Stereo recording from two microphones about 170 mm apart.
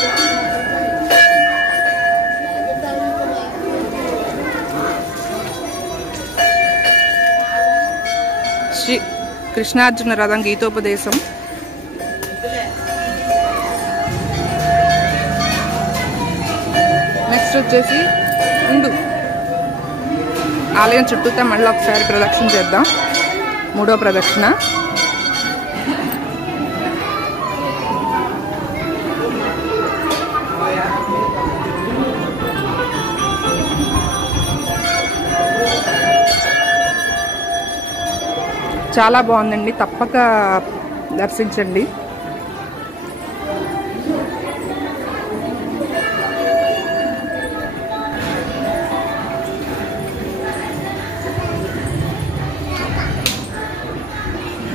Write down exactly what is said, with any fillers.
శ్రీ కృష్ణార్జున రథం గీతోపదేశం. నెక్స్ట్ వచ్చేసి ఉండు ఆలయం చుట్టూతా మళ్ళీ ఒకసారి ప్రదక్షిణ చేద్దాం. మూడో ప్రదక్షిణ. చాలా బాగుందండి, తప్పక దర్శించండి.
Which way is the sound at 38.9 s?
5° left (ahead or behind).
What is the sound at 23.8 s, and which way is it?
Speech, 15° left (ahead or behind).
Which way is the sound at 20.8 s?
5° right (ahead or behind).